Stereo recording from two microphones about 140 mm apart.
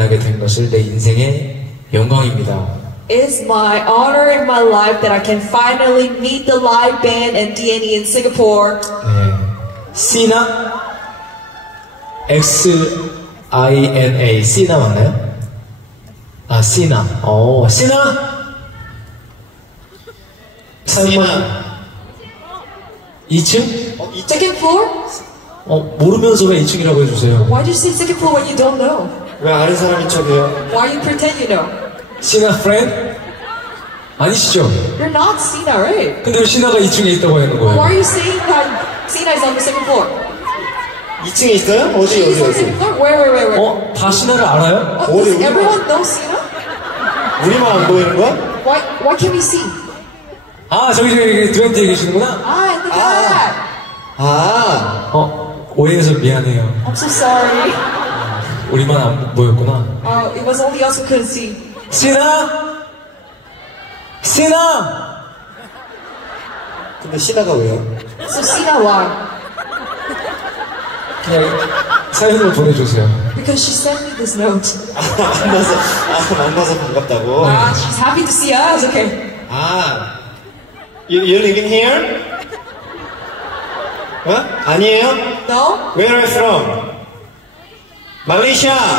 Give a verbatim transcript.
하게 된 것을 내 인생의 영광입니다. It's my honor in my life that I can finally meet the live band and D N E in Singapore. 네, C나 X I N A C나 맞나요? 아, C나. 오, C나. C나. 이 층? 어, second floor? 어, 모르면서 왜 이 층이라고 해주세요? Why do you say second floor when you don't know? 왜 아는 사람인 척해요? Why you pretend you know? C나 friend? 아니시죠? You're not C나, right? 근데 왜 C나가 이 층에 있다고 하는 거예요? Why are you saying that C나 is on the second floor? 이 층에 있어요? 어디 어디 어디? Where where where where? 어, 다 C나를 알아요? Oh, 어디? Everyone knows C나? 우리만 안 보이는 거야? Why why can't we see? 아, 저기 저기 두한테 계시는구나. 아, in the back. 아, 어, 오해해서 미안해요. I'm so sorry. 우리만 안 보였구나. Oh, it was only us who couldn't see. C나? C나? 근데 C나가 왜요? So C나 why? 그냥 사연을 보내주세요. Because she sent me this note. 아, 만나서, 아, 만나서 반갑다고. Ah, she's happy to see us. Okay. 아, you you living here? 어? 아니에요? No. Where are you from? Malaysia.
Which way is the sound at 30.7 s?
50° left (ahead or behind).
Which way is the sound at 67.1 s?
50° left (ahead or behind).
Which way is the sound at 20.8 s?
50° left (ahead or behind).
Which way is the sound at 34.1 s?
50° left (ahead or behind).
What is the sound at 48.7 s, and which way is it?
A man's voice, 50° left (ahead or behind).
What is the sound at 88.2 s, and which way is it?
A man's voice, 50° left (ahead or behind).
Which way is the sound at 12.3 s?
50° left (ahead or behind).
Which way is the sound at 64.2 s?
50° left (ahead or behind).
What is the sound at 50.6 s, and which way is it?
A man's voice, 50° left (ahead or behind).